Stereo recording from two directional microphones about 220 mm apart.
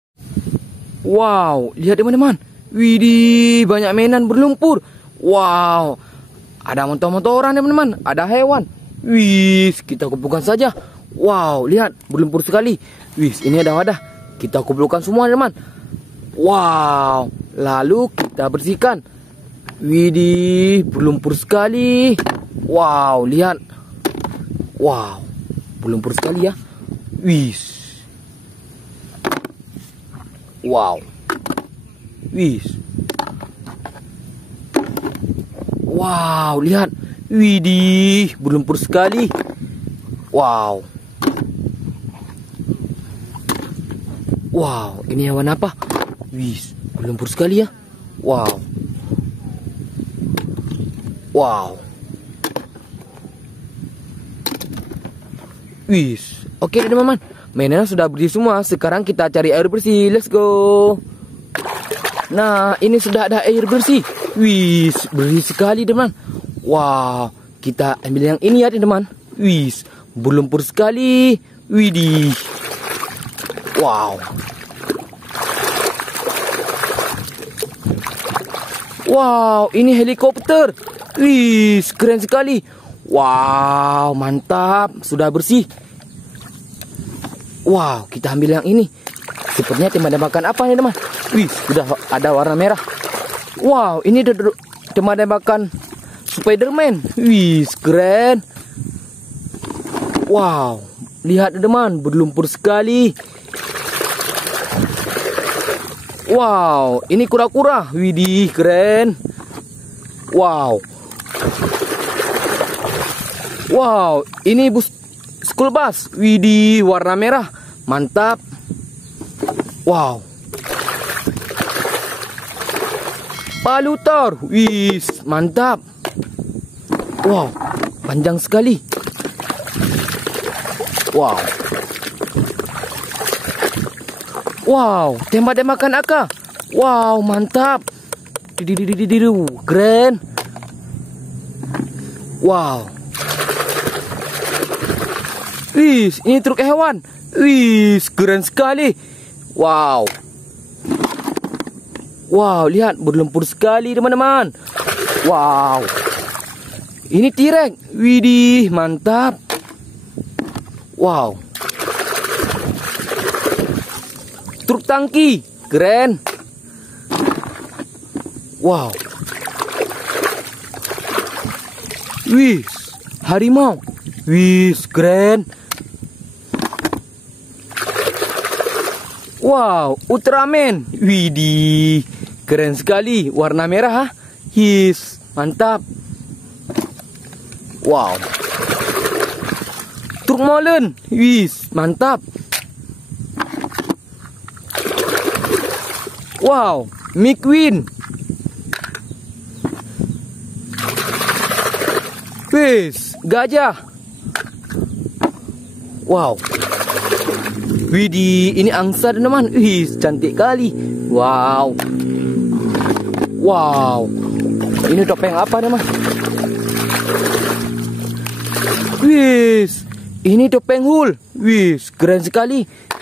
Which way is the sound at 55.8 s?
Centre (ahead or behind).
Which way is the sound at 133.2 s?
5° right (ahead or behind).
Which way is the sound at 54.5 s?
45° left (ahead or behind).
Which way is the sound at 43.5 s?
45° left (ahead or behind).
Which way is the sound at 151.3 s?
5° right (ahead or behind).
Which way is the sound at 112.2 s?
5° right (ahead or behind).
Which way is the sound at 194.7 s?
5° left (ahead or behind).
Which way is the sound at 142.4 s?
Centre (ahead or behind).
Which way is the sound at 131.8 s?
5° left (ahead or behind).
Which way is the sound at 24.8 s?
5° right (ahead or behind).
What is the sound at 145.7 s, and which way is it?
Speech, centre (ahead or behind).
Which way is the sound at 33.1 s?
25° left (ahead or behind).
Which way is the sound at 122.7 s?
5° left (ahead or behind).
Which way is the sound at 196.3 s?
Centre (ahead or behind).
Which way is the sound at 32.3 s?
Centre (ahead or behind).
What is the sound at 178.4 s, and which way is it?
Trickle, centre (ahead or behind).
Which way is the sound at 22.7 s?
5° right (ahead or behind).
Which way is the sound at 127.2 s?
Centre (ahead or behind).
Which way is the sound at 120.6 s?
Centre (ahead or behind).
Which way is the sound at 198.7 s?
5° left (ahead or behind).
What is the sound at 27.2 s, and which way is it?
Speech, 5° right (ahead or behind).